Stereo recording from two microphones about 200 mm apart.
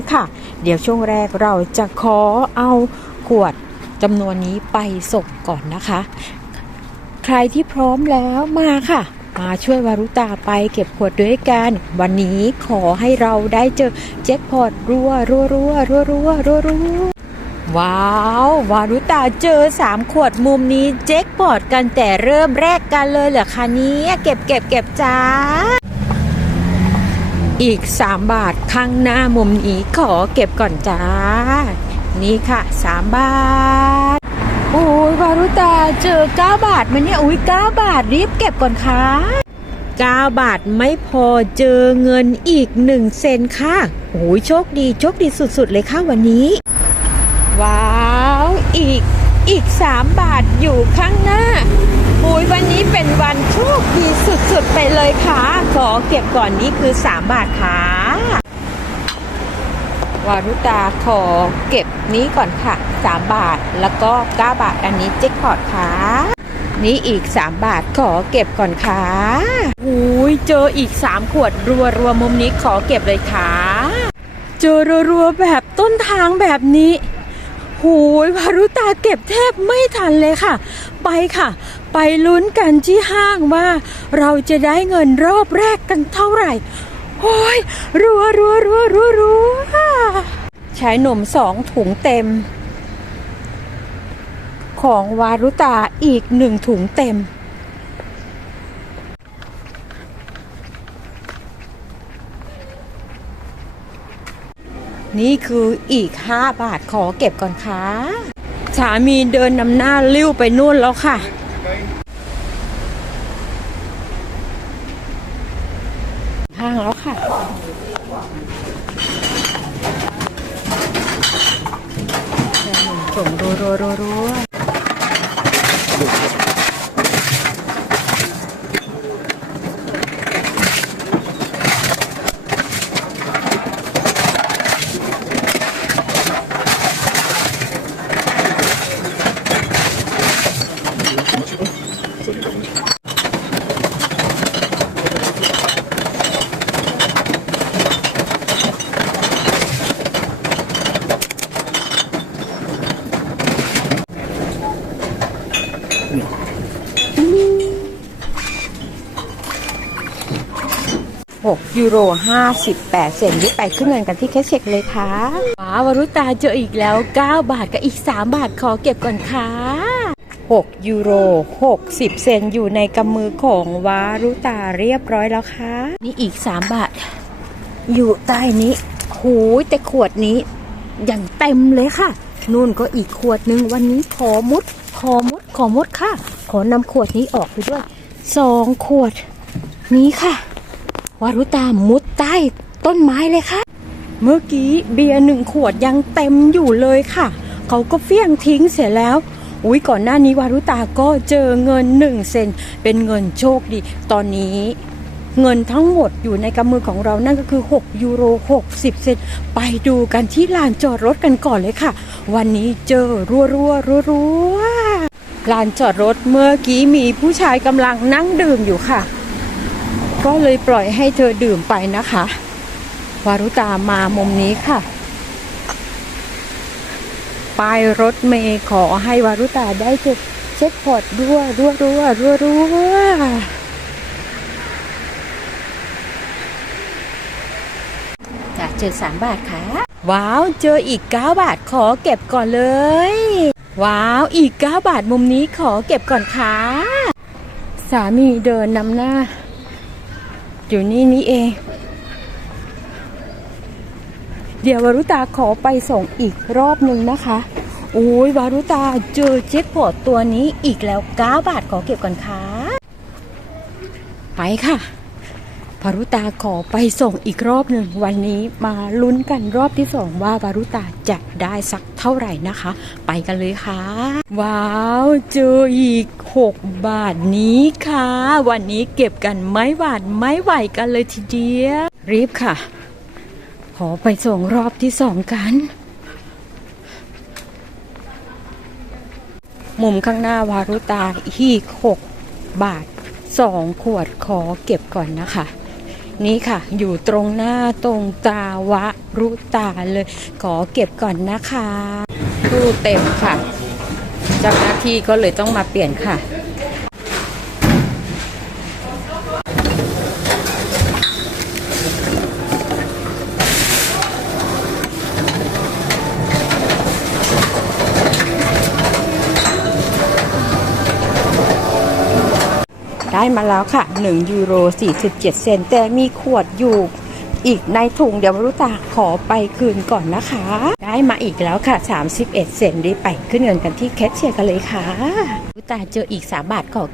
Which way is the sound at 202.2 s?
Centre (ahead or behind).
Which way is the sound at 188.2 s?
5° right (ahead or behind).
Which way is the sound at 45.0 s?
Centre (ahead or behind).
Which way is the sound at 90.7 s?
Centre (ahead or behind).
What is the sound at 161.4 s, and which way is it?
Speech, centre (ahead or behind).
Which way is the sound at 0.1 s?
5° left (ahead or behind).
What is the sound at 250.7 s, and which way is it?
Speech, centre (ahead or behind).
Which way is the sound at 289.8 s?
Centre (ahead or behind).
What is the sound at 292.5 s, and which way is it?
A woman's voice, centre (ahead or behind).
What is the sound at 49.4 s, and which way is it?
Speech, 5° left (ahead or behind).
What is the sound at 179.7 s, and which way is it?
Speech, centre (ahead or behind).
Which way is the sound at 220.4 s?
5° left (ahead or behind).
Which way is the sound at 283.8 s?
5° right (ahead or behind).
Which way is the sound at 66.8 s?
Centre (ahead or behind).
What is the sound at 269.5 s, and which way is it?
Speech, 10° right (ahead or behind).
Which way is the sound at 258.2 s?
Centre (ahead or behind).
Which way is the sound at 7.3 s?
5° right (ahead or behind).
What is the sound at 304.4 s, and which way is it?
A woman's voice, 5° right (ahead or behind).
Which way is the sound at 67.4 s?
Centre (ahead or behind).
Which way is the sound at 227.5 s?
5° right (ahead or behind).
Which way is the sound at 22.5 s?
Centre (ahead or behind).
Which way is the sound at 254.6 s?
10° right (ahead or behind).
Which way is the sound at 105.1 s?
Centre (ahead or behind).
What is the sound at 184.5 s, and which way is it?
Speech, 5° left (ahead or behind).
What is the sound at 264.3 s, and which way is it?
Speech, centre (ahead or behind).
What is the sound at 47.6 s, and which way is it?
Vehicle, 5° left (ahead or behind).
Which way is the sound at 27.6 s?
Centre (ahead or behind).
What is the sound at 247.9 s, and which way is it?
Speech, 10° right (ahead or behind).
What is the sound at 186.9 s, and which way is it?
Speech, 20° left (ahead or behind).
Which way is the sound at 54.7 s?
10° left (ahead or behind).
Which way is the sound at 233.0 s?
Centre (ahead or behind).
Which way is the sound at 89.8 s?
5° left (ahead or behind).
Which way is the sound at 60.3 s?
Centre (ahead or behind).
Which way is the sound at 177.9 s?
15° right (ahead or behind).